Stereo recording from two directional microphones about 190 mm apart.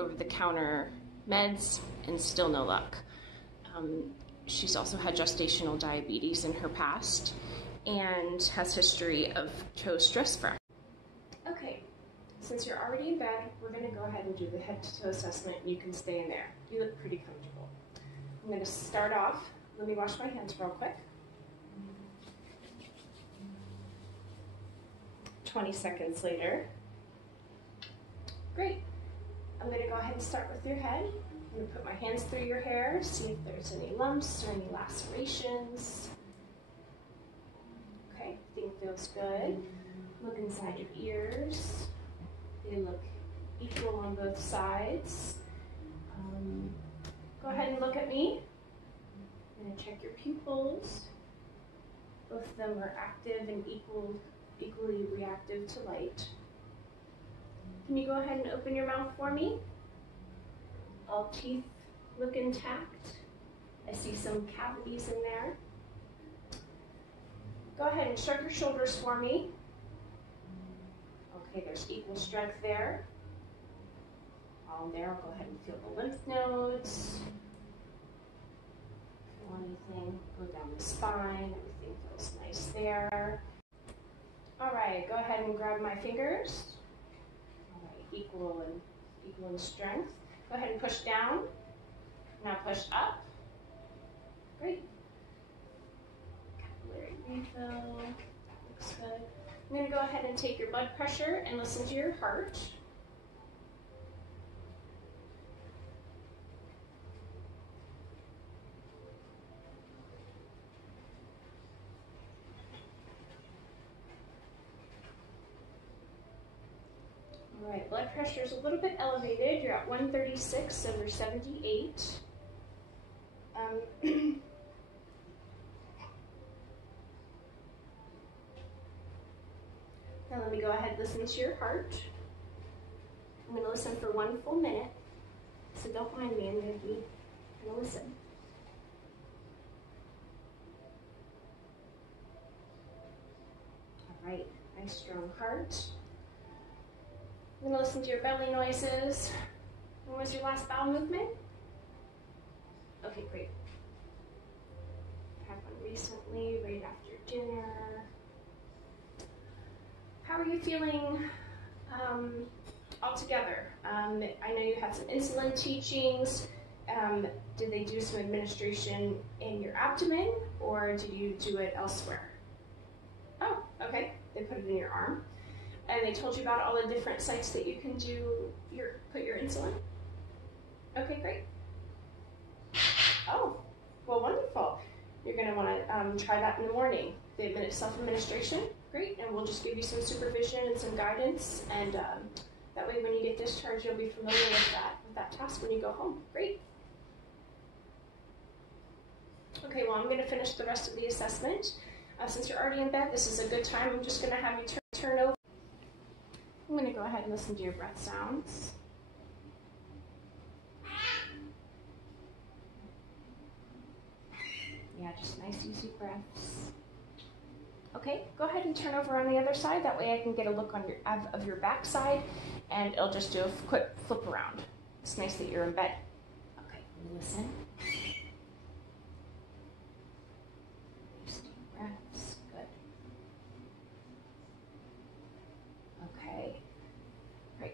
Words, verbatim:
over-the-counter meds and still no luck. Um, she's also had gestational diabetes in her past and has history of toe stress fracture. Okay, since you're already in bed, we're going to go ahead and do the head-to-toe assessment. You can stay in there. You look pretty comfortable. I'm going to start off. Let me wash my hands real quick. twenty seconds later. Great. I'm going to go ahead and start with your head. I'm going to put my hands through your hair, see if there's any lumps or any lacerations. Okay, everything feels good. Look inside your ears. They look equal on both sides. Um, go ahead and look at me. I'm going to check your pupils. Both of them are active and equal, equally reactive to light. Can you go ahead and open your mouth for me? All teeth look intact. I see some cavities in there. Go ahead and shrug your shoulders for me. Okay, there's equal strength there. All there, I'll go ahead and feel the lymph nodes. Feel anything, go down the spine, everything feels nice there. All right, go ahead and grab my fingers. All right, equal and equal in strength. Go ahead and push down. Now push up. Great. Capillary refill. Looks good. I'm going to go ahead and take your blood pressure and listen to your heart. All right, blood pressure is a little bit elevated. You're at one thirty-six over seventy-eight. Um, now let me go ahead and listen to your heart. I'm going to listen for one full minute, so don't mind me. I'm going to be going to listen. All right, nice strong heart. I'm going to listen to your belly noises. When was your last bowel movement? Okay, great. Had one recently, right after dinner. How are you feeling um, altogether? Um, I know you had some insulin teachings. Um, did they do some administration in your abdomen, or did you do it elsewhere? Oh, okay. They put it in your arm. And they told you about all the different sites that you can do your put your insulin? Okay, great. Oh, well, wonderful. You're going to want to um, try that in the morning. The self-administration, great, and we'll just give you some supervision and some guidance, and um, that way when you get discharged, you'll be familiar with that, with that task when you go home. Great. Okay, well, I'm going to finish the rest of the assessment. Uh, since you're already in bed, this is a good time. I'm just going to have you turn, turn over. I'm going to go ahead and listen to your breath sounds. Yeah, just nice, easy breaths. Okay, go ahead and turn over on the other side. That way I can get a look on your of, of your back side, and it'll just do a quick flip around. It's nice that you're in bed. Okay, listen. Nice deep breaths. Good. Okay. Great.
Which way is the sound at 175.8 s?
20° left (ahead or behind).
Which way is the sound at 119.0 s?
15° left (ahead or behind).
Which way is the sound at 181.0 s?
20° left (ahead or behind).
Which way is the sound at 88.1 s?
15° left (ahead or behind).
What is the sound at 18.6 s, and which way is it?
A woman's voice, 20° left (ahead or behind).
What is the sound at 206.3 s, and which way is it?
A woman's voice, 20° left (ahead or behind).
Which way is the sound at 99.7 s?
15° left (ahead or behind).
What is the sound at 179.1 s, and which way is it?
A woman's voice, 20° left (ahead or behind).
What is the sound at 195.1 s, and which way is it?
A woman's voice, 20° left (ahead or behind).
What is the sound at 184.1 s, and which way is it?
A woman's voice, 20° left (ahead or behind).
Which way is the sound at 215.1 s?
10° left (ahead or behind).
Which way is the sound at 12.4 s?
20° left (ahead or behind).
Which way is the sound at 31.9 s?
20° left (ahead or behind).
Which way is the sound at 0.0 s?
20° left (ahead or behind).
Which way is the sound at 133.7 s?
15° left (ahead or behind).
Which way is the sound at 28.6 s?
20° left (ahead or behind).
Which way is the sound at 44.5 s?
15° left (ahead or behind).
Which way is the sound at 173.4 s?
20° left (ahead or behind).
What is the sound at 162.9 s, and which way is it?
A woman's voice, 15° left (ahead or behind).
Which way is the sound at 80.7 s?
15° left (ahead or behind).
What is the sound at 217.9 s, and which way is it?
A woman's voice, 10° left (ahead or behind).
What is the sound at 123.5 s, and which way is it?
Speech, 20° left (ahead or behind).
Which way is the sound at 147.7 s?
20° left (ahead or behind).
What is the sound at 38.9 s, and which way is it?
A woman's voice, 20° left (ahead or behind).